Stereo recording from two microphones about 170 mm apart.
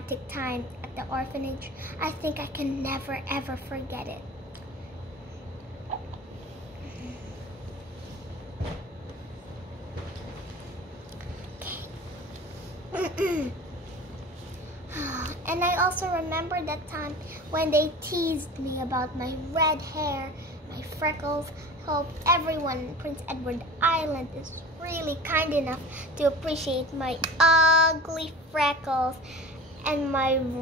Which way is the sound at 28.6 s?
Centre (ahead or behind).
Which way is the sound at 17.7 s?
60° right (ahead or behind).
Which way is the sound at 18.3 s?
15° right (ahead or behind).